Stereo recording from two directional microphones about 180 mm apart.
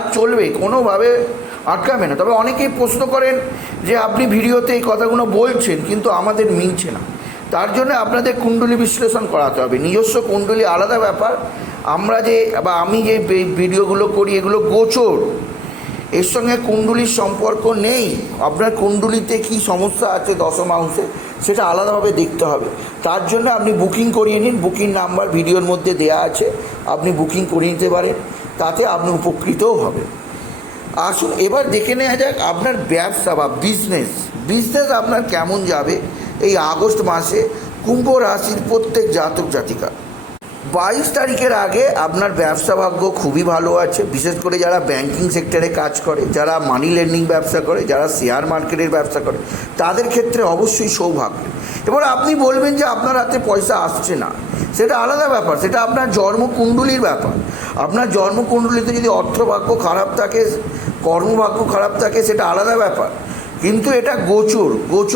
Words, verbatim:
চলবে, কোনোভাবে আটকাবে না। তবে অনেকেই প্রশ্ন করেন যে আপনি ভিডিওতে এই কথাগুলো বলছেন কিন্তু আমাদের মিলছে না, তার জন্য আপনাদের কুণ্ডলী বিশ্লেষণ করাতে হবে। নিজস্ব কুণ্ডলী আলাদা ব্যাপার, আমরা যে বা আমি যে ভিডিওগুলো করি এগুলো গোচর, এর সঙ্গে কুণ্ডলীর সম্পর্ক নেই। আপনার কুণ্ডলীতে কি সমস্যা আছে দশমাংশে সেটা আলাদাভাবে দেখতে হবে। তার জন্য আপনি বুকিং করিয়ে নিন, বুকিং নাম্বার ভিডিওর মধ্যে দেয়া আছে, আপনি বুকিং করিয়ে নিতে পারেন, তাতে আপনি উপকৃতও হবেন। আসুন এবার দেখে নেওয়া যাক আপনার ব্যবসা বা বিজনেস বিজনেস আপনার কেমন যাবে এই আগস্ট মাসে কুম্ভ রাশির প্রত্যেক জাতক জাতিকা। বাইশ তারিখের আগে আপনার ব্যবসা ভাগ্য খুবই ভালো আছে, বিশেষ করে যারা ব্যাংকিং সেক্টরে কাজ করে, যারা মানি লেন্ডিং ব্যবসা করে, যারা শেয়ার মার্কেটের ব্যবসা করে, তাদের ক্ষেত্রে অবশ্যই সৌভাগ্য। এবার আপনি বলবেন যে আপনার হাতে পয়সা আসছে না, সেটা আলাদা ব্যাপার, সেটা আপনার জন্মকুণ্ডলীর ব্যাপার। আপনার জন্মকুণ্ডলীতে যদি অর্থভাগ্য খারাপ থাকে, কর্মভাগ্য খারাপ থাকে, সেটা আলাদা ব্যাপার, কিন্তু এটা গোচর গোচর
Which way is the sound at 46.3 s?
15° left (ahead or behind).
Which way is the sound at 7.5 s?
Centre (ahead or behind).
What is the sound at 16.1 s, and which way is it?
A man's voice, centre (ahead or behind).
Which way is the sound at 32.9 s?
5° left (ahead or behind).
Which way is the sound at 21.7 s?
25° left (ahead or behind).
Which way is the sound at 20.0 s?
35° left (ahead or behind).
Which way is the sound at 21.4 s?
30° left (ahead or behind).